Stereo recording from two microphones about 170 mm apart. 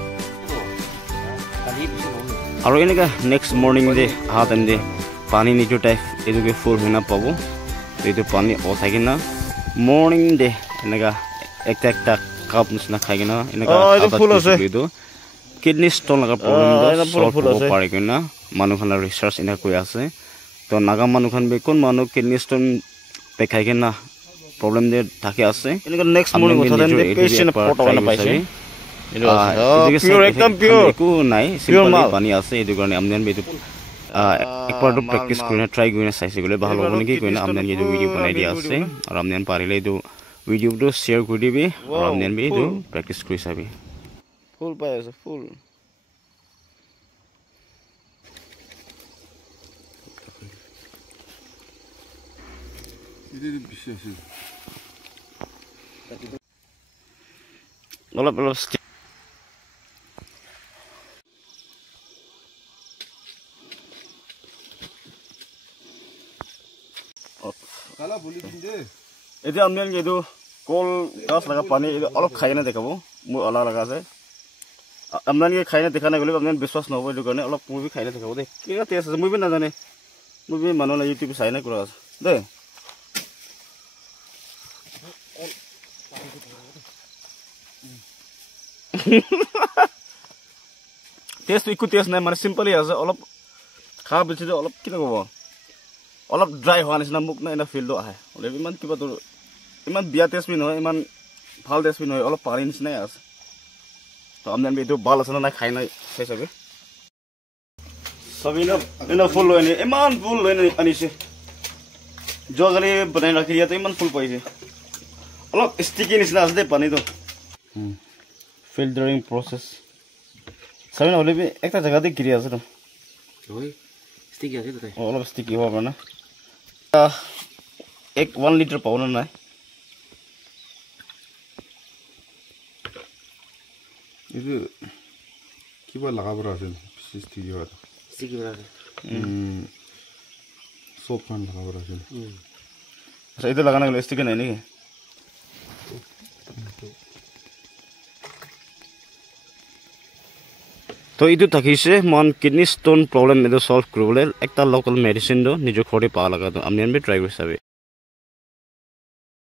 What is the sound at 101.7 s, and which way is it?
Speech, 20° left (ahead or behind).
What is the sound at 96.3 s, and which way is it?
A man's voice, 10° left (ahead or behind).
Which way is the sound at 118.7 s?
15° right (ahead or behind).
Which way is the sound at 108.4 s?
Centre (ahead or behind).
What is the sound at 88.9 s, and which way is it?
Speech, 10° left (ahead or behind).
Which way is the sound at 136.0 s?
50° left (ahead or behind).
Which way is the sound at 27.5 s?
5° right (ahead or behind).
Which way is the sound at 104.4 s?
10° left (ahead or behind).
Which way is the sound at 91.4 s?
10° left (ahead or behind).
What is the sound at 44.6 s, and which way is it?
Speech, 20° left (ahead or behind).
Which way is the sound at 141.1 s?
35° left (ahead or behind).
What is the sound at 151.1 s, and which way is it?
Speech, centre (ahead or behind).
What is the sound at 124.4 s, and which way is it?
Speech, centre (ahead or behind).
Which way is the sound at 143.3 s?
Centre (ahead or behind).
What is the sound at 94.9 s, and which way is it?
A man's voice, 15° left (ahead or behind).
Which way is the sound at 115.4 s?
Centre (ahead or behind).